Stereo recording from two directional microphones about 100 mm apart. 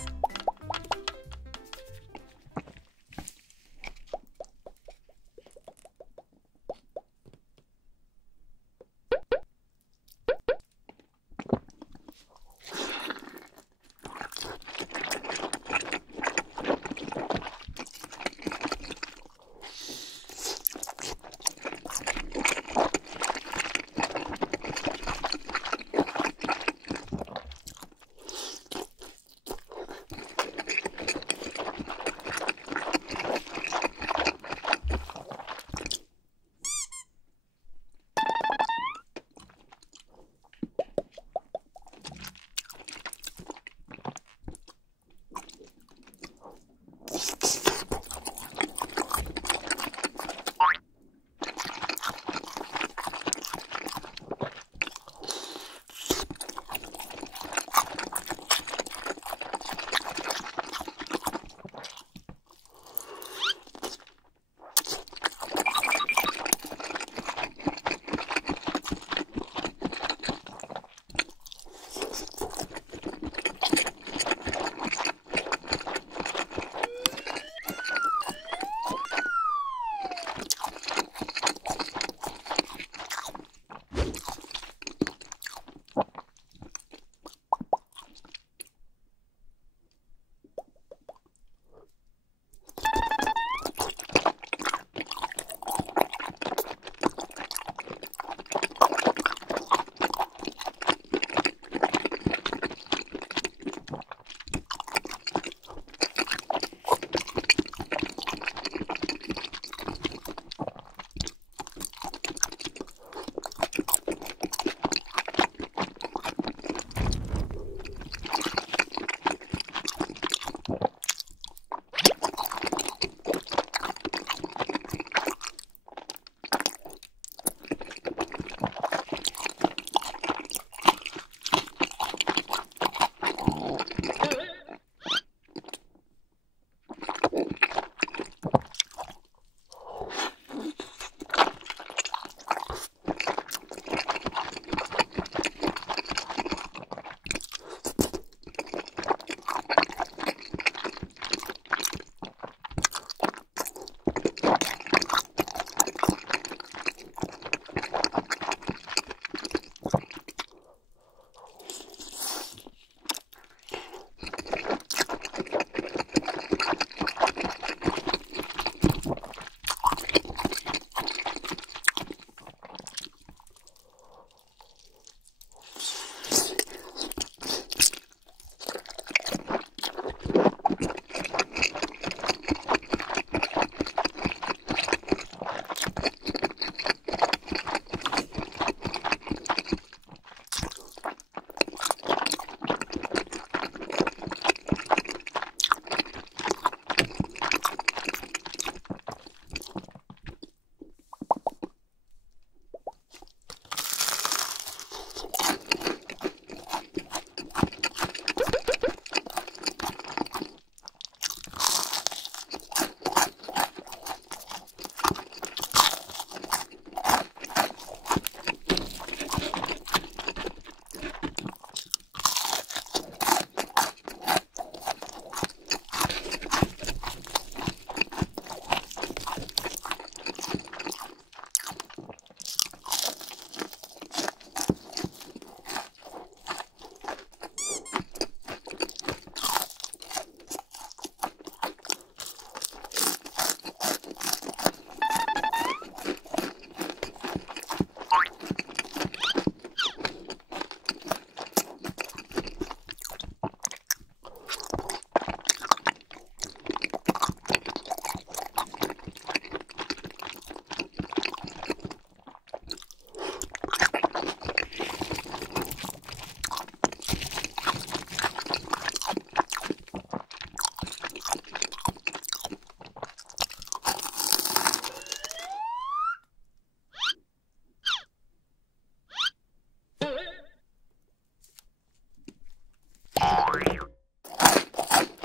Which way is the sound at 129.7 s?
90° right.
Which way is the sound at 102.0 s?
35° left (ahead or behind).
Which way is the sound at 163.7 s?
Centre (ahead or behind).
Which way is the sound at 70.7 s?
10° left (ahead or behind).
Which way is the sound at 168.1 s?
35° right (ahead or behind).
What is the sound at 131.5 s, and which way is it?
Crunch, 65° right (ahead or behind).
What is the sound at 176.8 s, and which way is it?
Chewing, 30° left (ahead or behind).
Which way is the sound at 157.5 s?
5° left (ahead or behind).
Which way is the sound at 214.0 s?
5° left (ahead or behind).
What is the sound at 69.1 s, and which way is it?
Horse, 40° left (ahead or behind).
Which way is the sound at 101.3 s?
35° left (ahead or behind).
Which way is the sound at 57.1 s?
10° left (ahead or behind).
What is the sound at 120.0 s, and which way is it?
Crunch, 40° left (ahead or behind).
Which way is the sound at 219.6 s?
40° left (ahead or behind).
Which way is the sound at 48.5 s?
45° left (ahead or behind).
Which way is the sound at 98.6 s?
10° left (ahead or behind).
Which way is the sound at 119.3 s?
40° left (ahead or behind).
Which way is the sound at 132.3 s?
40° right (ahead or behind).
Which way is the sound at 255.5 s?
Centre (ahead or behind).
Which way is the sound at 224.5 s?
5° left (ahead or behind).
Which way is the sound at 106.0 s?
15° left (ahead or behind).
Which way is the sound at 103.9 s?
10° left (ahead or behind).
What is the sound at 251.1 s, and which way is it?
Crunch, 5° left (ahead or behind).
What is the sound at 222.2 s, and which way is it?
Crunch, centre (ahead or behind).